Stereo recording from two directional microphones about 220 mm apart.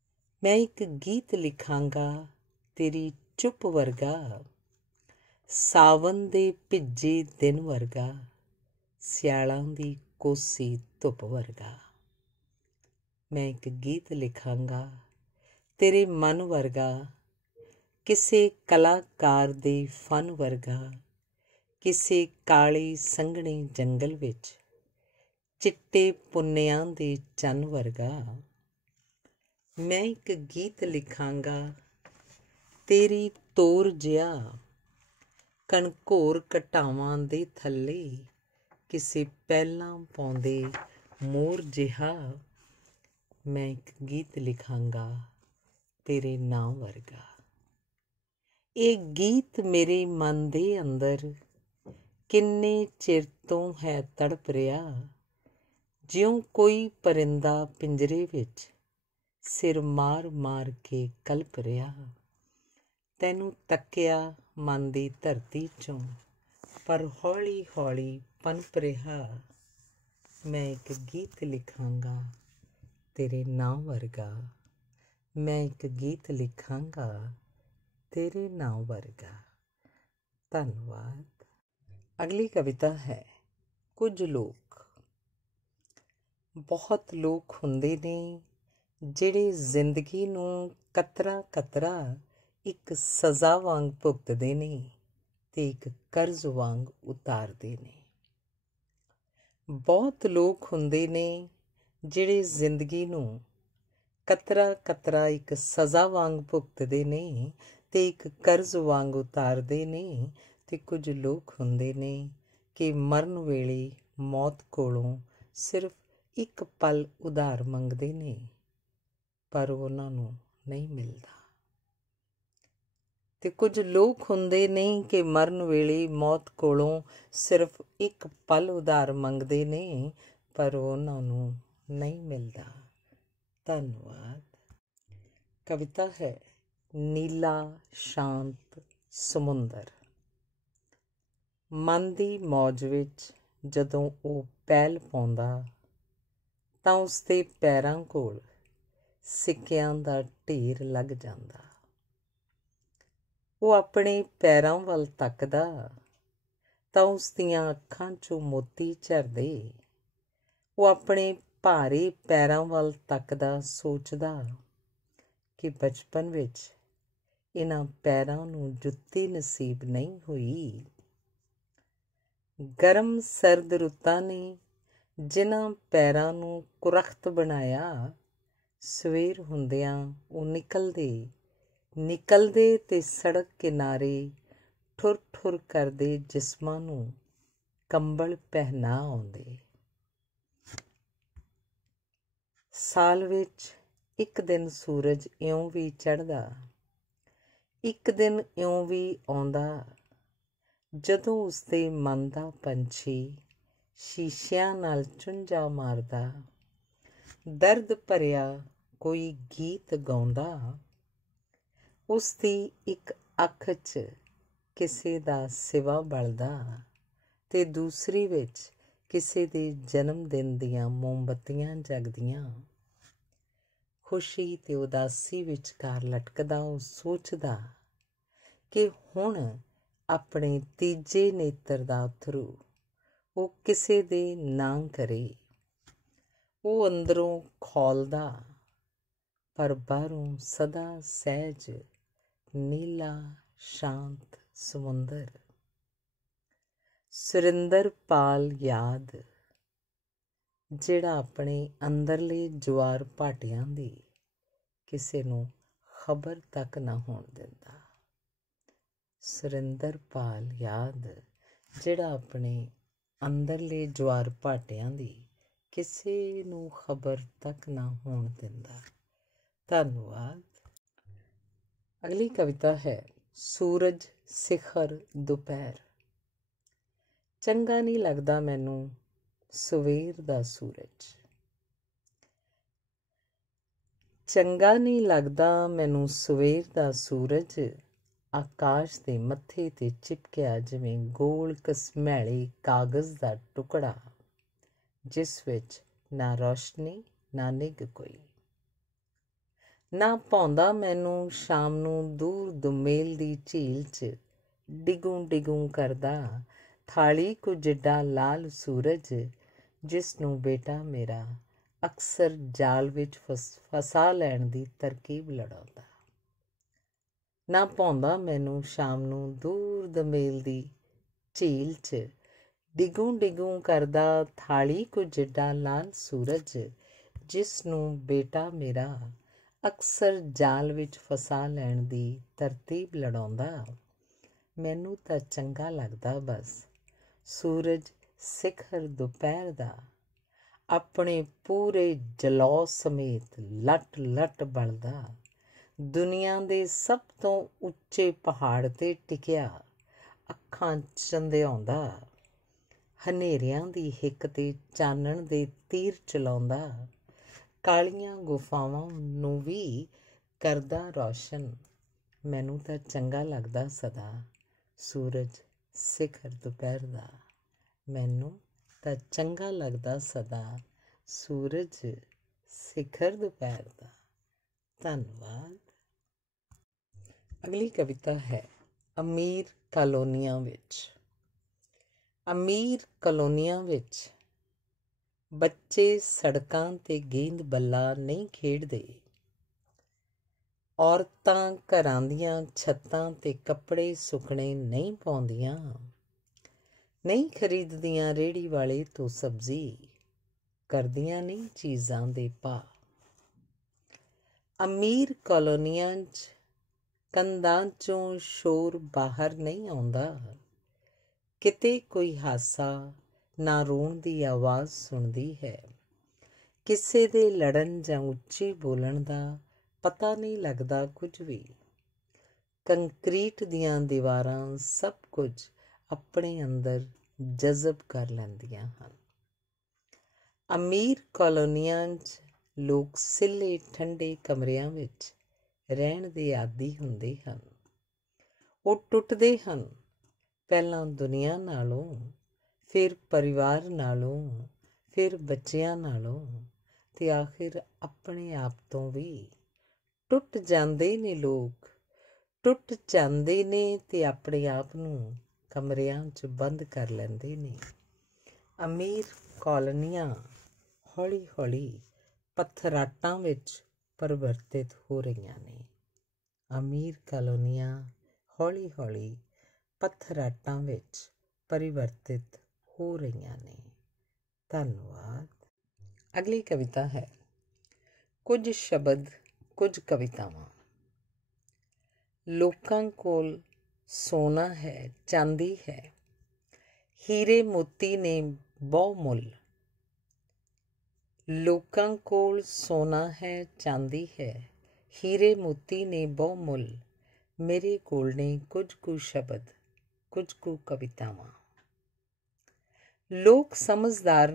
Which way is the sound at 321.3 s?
15° right (ahead or behind).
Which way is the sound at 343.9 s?
20° right (ahead or behind).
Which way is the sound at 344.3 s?
15° right (ahead or behind).